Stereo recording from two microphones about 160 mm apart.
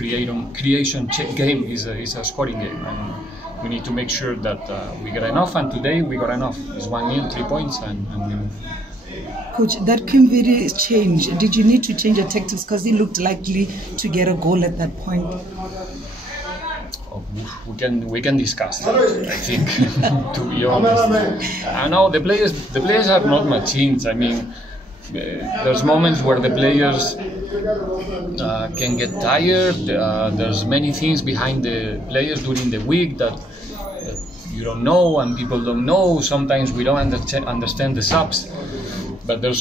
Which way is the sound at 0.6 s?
10° right (ahead or behind).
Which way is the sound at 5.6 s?
10° right (ahead or behind).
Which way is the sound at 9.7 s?
65° right (ahead or behind).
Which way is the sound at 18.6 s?
5° right (ahead or behind).